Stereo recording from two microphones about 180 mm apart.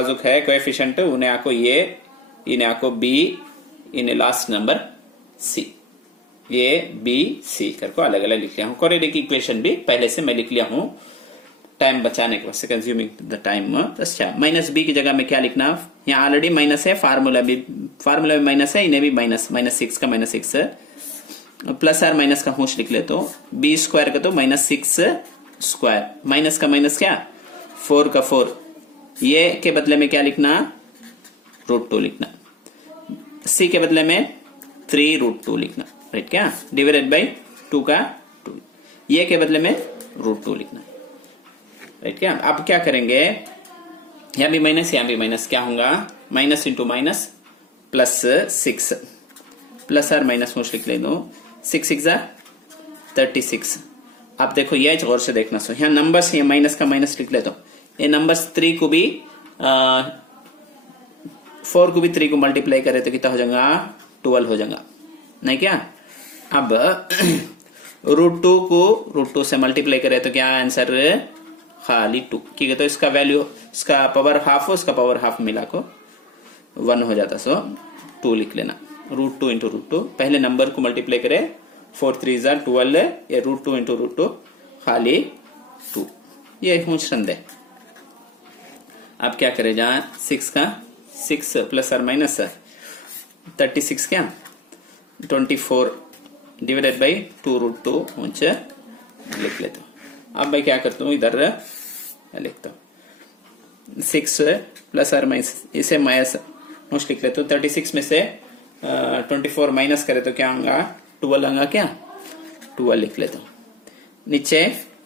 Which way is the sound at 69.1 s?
50° left (ahead or behind).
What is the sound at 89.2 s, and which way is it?
Speech, 50° left (ahead or behind).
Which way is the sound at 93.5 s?
45° left (ahead or behind).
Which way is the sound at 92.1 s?
45° left (ahead or behind).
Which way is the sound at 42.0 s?
40° left (ahead or behind).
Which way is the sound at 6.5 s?
35° left (ahead or behind).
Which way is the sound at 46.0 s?
45° left (ahead or behind).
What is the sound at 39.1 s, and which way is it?
Speech, 45° left (ahead or behind).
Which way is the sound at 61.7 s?
45° left (ahead or behind).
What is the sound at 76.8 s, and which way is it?
Speech, 50° left (ahead or behind).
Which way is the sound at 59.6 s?
35° left (ahead or behind).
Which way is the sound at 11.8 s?
35° left (ahead or behind).